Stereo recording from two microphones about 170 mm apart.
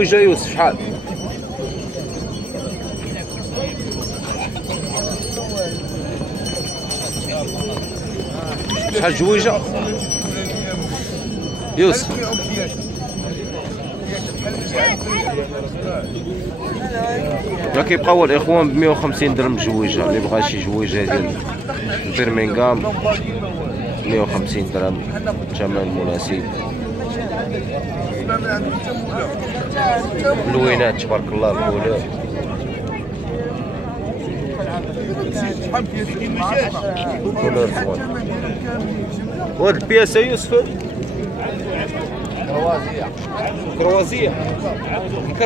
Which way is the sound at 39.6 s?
10° right (ahead or behind).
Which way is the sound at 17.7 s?
10° right (ahead or behind).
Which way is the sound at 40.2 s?
15° left (ahead or behind).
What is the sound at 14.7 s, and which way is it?
Speech, 60° right (ahead or behind).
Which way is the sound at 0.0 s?
10° left (ahead or behind).